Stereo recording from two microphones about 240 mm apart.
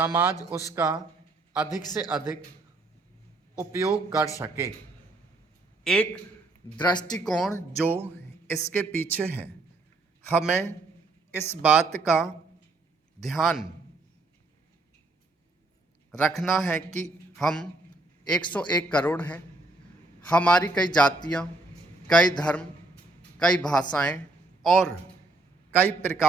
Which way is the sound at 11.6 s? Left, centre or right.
Centre.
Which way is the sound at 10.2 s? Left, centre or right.
Centre.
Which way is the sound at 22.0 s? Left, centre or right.
Centre.